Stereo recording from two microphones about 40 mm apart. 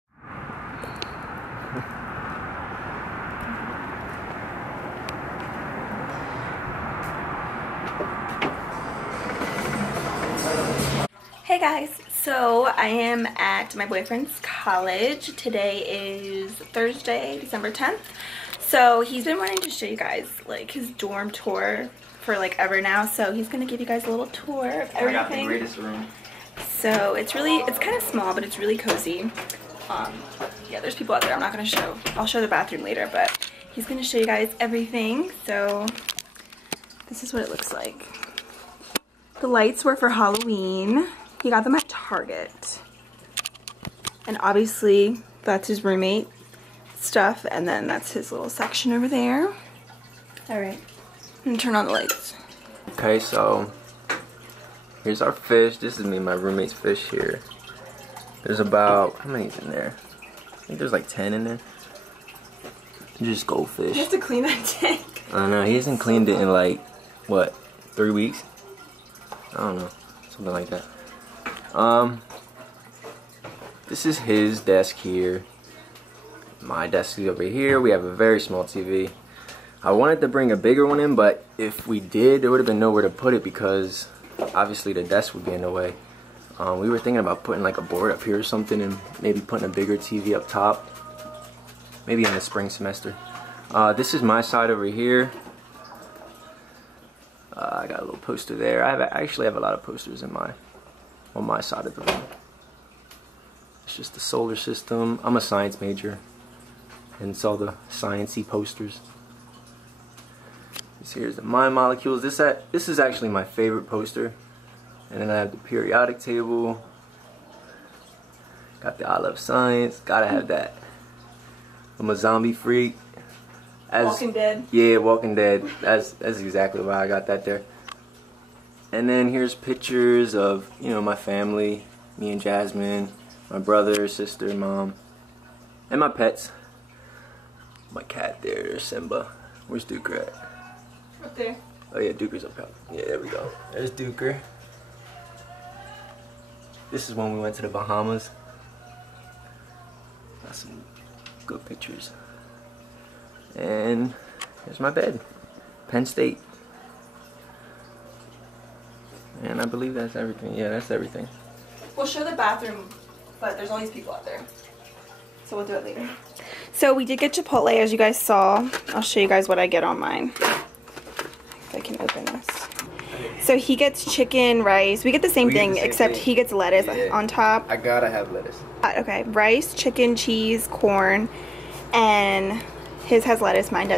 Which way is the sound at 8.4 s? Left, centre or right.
Centre.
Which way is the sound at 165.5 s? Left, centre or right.
Right.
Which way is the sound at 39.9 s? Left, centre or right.
Left.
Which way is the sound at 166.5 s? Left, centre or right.
Centre.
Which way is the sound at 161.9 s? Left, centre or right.
Centre.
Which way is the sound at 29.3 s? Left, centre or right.
Right.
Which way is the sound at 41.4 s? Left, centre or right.
Left.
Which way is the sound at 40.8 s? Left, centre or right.
Left.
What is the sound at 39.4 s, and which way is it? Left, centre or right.
Speech, left.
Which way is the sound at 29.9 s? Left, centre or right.
Centre.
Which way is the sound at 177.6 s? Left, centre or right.
Right.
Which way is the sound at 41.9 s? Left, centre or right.
Left.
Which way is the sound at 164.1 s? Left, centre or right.
Centre.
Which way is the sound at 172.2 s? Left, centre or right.
Centre.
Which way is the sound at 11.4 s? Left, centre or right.
Centre.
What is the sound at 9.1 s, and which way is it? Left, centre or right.
Vehicle, centre.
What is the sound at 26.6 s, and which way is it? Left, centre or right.
Speech, centre.